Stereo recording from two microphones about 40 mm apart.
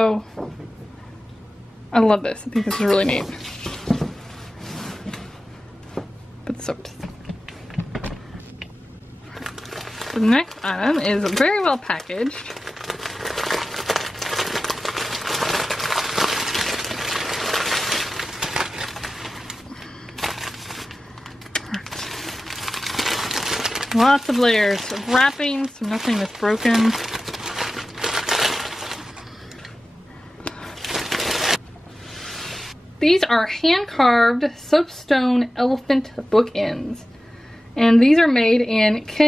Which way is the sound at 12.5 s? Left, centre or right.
Centre.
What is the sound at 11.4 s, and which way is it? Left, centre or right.
Speech, centre.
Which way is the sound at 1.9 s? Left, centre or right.
Centre.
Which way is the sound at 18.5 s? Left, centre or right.
Centre.